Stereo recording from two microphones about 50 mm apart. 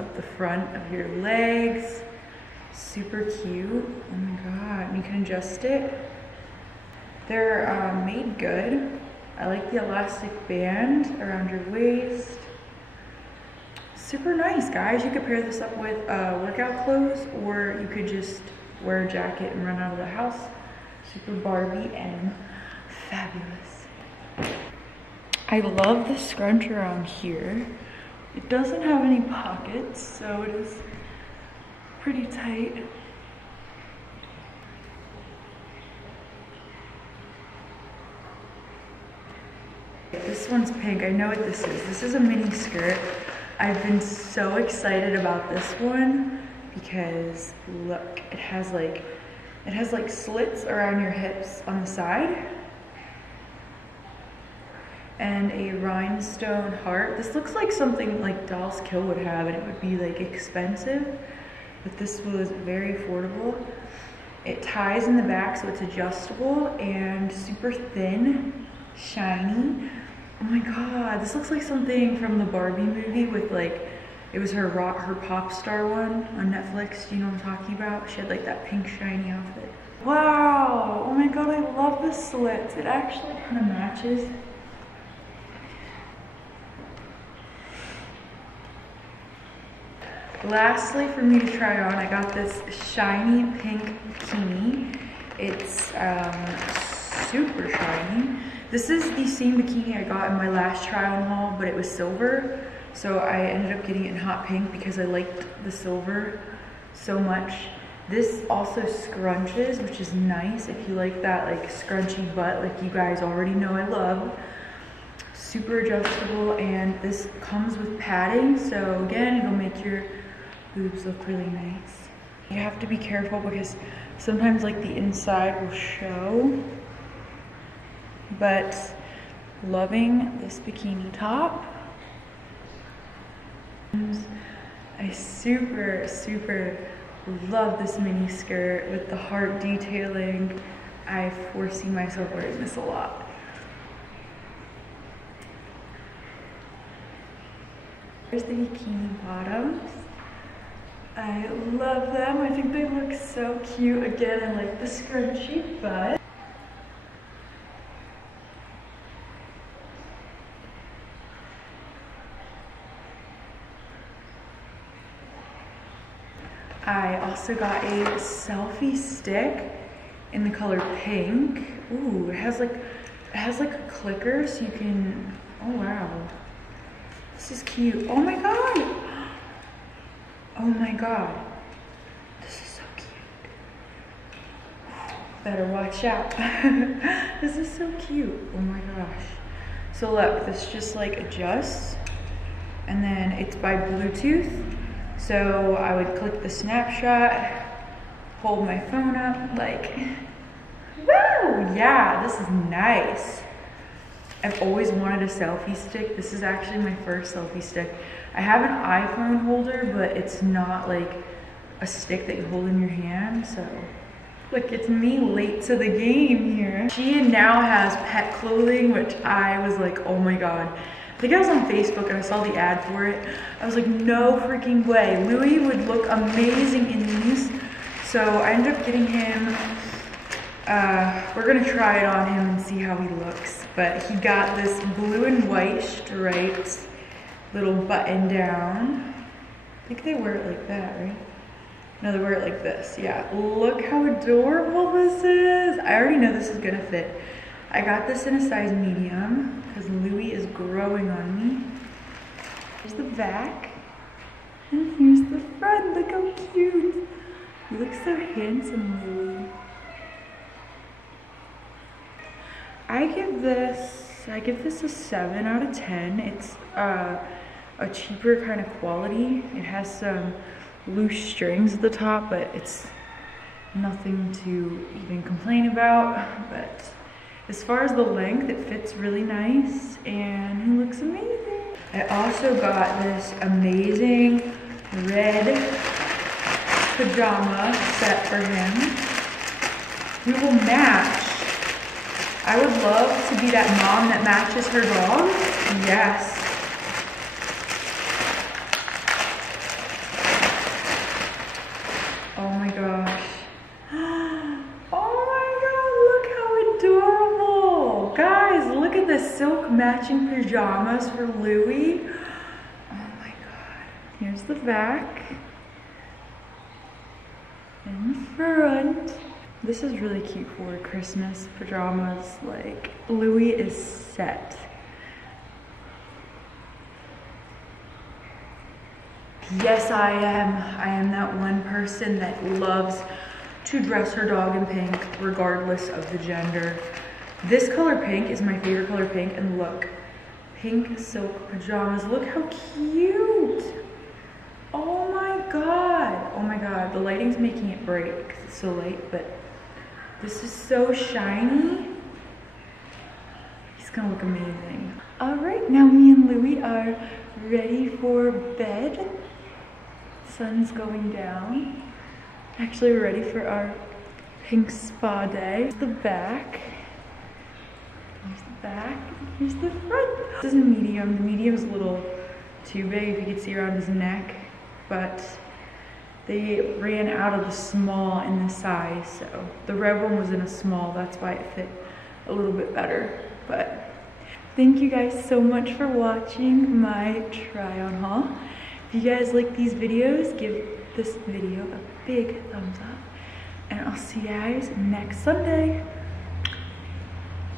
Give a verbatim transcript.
the front of your legs. Super cute. Oh my god. And you can adjust it. They're uh, made good. I like the elastic band around your waist. Super nice, guys. You could pair this up with uh, workout clothes, or you could just wear a jacket and run out of the house. Super Barbie and fabulous. I love the scrunch around here. It doesn't have any pockets, so it is pretty tight. This one's pink. I know what this is. This is a mini skirt. I've been so excited about this one because look, it has like it has like slits around your hips on the side and a rhinestone heart. This looks like something like Dolls Kill would have, and it would be like expensive, but this was very affordable. It ties in the back, so it's adjustable and super thin, shiny. Oh my god, this looks like something from the Barbie movie with like, it was her rock, her pop star one on Netflix. Do you know what I'm talking about? She had like that pink shiny outfit. Wow, oh my god, I love the slits. It actually kind of matches. Lastly, for me to try on, I got this shiny pink bikini. It's um, super shiny. This is the same bikini I got in my last try on haul, but it was silver. So I ended up getting it in hot pink because I liked the silver so much. This also scrunches, which is nice if you like that like scrunchy butt like you guys already know I love. Super adjustable, and this comes with padding, so again, it'll make your boobs look really nice. You have to be careful because sometimes like the inside will show. But loving this bikini top. I super, super love this mini skirt with the heart detailing. I foresee myself wearing this a lot. Here's the bikini bottoms. I love them. I think they look so cute. Again, I like the scrunchy butt. I also got a selfie stick in the color pink. Ooh, it has like, it has like a clicker so you can, oh wow. This is cute. Oh my god. Oh my god. This is so cute. Better watch out. This is so cute. Oh my gosh. So look, this just like adjusts, and then it's by Bluetooth. So I would click the snapshot, hold my phone up, like, woo, yeah, this is nice. I've always wanted a selfie stick. This is actually my first selfie stick. I have an iPhone holder, but it's not like a stick that you hold in your hand, so. Look, it's me late to the game here. Shein now has pet clothing, which I was like, oh my God. I think I was on Facebook and I saw the ad for it. I was like, no freaking way. Louis would look amazing in these. So I ended up getting him, uh, we're gonna try it on him and see how he looks. But he got this blue and white striped little button down. I think they wear it like that, right? No, they wear it like this. Yeah, look how adorable this is. I already know this is gonna fit. I got this in a size medium because Louis is growing on me. Here's the back, and here's the front. Look how cute. You look so handsome, Louis. I give this, I give this a seven out of ten. It's uh, a cheaper kind of quality. It has some loose strings at the top, but it's nothing to even complain about. But as far as the length, it fits really nice and he looks amazing. I also got this amazing red pajama set for him. We will match. I would love to be that mom that matches her dog. Yes. Oh my gosh. Oh my God, look how adorable. Guys, look at the silk matching pajamas for Louis. Oh my God. Here's the back. And the front. This is really cute for Christmas pajamas. Like, Louis is set. Yes, I am. I am that one person that loves to dress her dog in pink, regardless of the gender. This color pink is my favorite color pink, and look, pink silk pajamas. Look how cute. Oh my God. Oh my God, the lighting's making it bright because it's so light, but this is so shiny. He's gonna look amazing. All right, now me and Louis are ready for bed. Sun's going down. Actually, we're ready for our pink spa day. Here's the back. Here's the back. Here's the front. This is a medium. The medium's a little too big, if you can see around his neck, but they ran out of the small in this size, so the red one was in a small. That's why it fit a little bit better. But thank you guys so much for watching my try on haul. If you guys like these videos, give this video a big thumbs up, and I'll see you guys next Sunday.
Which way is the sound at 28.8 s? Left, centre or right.
Right.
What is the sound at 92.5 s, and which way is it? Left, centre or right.
A man's voice, centre.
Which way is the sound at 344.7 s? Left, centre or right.
Centre.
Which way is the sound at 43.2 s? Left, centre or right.
Right.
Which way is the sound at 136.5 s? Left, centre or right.
Right.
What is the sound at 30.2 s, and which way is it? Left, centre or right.
Speech, right.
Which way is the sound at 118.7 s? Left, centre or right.
Right.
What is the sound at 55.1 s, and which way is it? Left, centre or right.
Speech, centre.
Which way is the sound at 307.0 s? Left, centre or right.
Centre.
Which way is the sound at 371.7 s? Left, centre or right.
Right.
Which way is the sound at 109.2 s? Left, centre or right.
Centre.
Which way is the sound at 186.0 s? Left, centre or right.
Right.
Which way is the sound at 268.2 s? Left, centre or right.
Centre.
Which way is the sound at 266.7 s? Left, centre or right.
Centre.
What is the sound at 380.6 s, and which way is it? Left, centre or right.
Speech, right.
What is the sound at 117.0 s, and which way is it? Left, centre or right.
A woman's voice, centre.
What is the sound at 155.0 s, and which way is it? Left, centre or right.
A woman's voice, right.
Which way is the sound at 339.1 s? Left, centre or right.
Centre.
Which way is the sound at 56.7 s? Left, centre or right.
Centre.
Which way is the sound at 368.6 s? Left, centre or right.
Centre.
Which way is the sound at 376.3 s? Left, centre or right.
Centre.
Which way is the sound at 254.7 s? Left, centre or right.
Right.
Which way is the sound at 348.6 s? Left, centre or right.
Right.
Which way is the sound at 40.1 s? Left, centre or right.
Centre.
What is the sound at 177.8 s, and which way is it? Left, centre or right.
Speech, right.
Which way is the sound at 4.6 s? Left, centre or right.
Centre.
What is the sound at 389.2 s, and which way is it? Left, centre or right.
A woman's voice, centre.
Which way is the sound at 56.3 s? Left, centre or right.
Right.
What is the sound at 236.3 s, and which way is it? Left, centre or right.
A woman's voice, right.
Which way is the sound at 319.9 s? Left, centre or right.
Right.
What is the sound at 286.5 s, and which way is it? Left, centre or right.
Applause, centre.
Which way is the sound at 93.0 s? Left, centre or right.
Right.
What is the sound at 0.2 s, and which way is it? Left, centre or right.
A woman's voice, centre.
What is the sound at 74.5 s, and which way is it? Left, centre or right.
Speech, right.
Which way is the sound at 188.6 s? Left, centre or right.
Right.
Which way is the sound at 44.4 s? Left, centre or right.
Right.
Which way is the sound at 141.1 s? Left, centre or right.
Centre.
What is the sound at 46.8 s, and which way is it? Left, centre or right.
A woman's voice, centre.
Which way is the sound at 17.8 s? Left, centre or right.
Centre.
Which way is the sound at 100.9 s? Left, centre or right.
Right.